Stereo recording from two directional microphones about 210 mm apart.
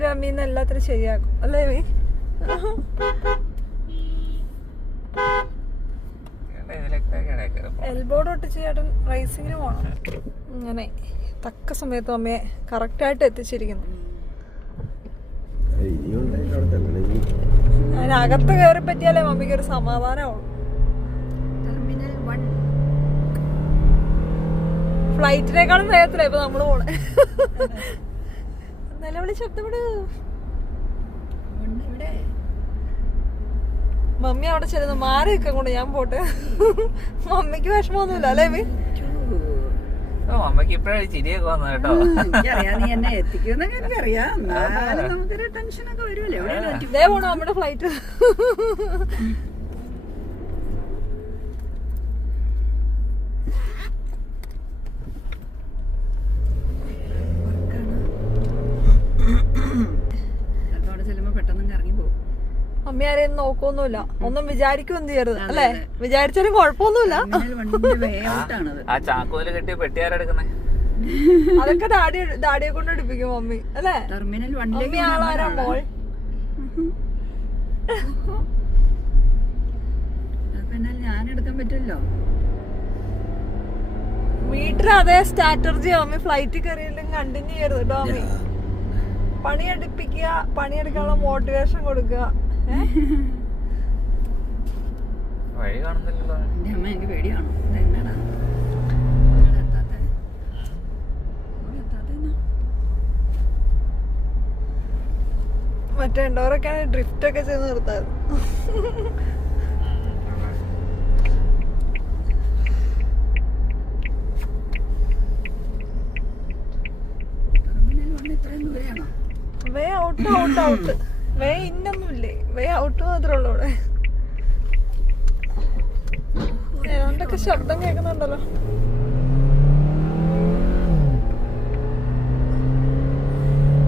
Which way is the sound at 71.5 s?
5° left (ahead or behind).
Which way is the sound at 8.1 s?
5° left (ahead or behind).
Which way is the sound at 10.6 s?
5° right (ahead or behind).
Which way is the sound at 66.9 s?
5° left (ahead or behind).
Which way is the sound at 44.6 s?
10° right (ahead or behind).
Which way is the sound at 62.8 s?
5° right (ahead or behind).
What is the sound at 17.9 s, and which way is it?
Speech, centre (ahead or behind).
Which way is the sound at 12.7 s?
Centre (ahead or behind).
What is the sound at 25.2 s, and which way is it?
Speech, centre (ahead or behind).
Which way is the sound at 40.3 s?
15° right (ahead or behind).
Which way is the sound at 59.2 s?
Centre (ahead or behind).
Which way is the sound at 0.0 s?
5° right (ahead or behind).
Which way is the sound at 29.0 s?
Centre (ahead or behind).